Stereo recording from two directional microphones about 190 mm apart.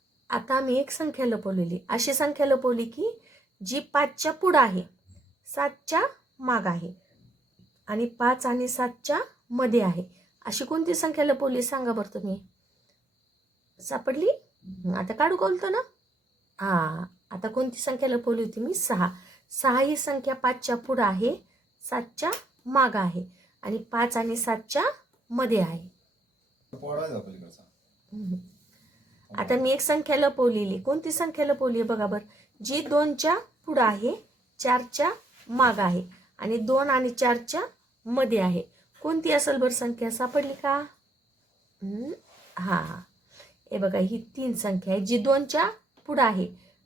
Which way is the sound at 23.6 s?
15° right (ahead or behind).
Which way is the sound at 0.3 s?
15° right (ahead or behind).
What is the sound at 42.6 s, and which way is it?
Speech, 15° right (ahead or behind).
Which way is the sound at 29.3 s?
15° right (ahead or behind).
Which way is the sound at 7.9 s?
15° right (ahead or behind).